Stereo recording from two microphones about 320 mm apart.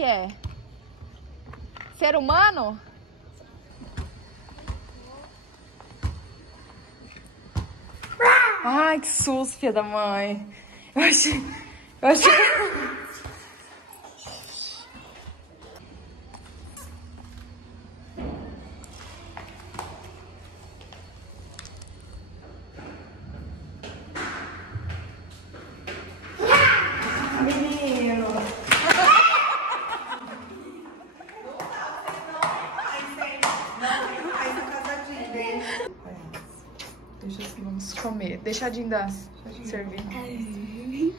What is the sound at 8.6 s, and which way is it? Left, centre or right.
Speech, centre.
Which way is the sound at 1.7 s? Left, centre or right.
Centre.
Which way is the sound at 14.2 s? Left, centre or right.
Right.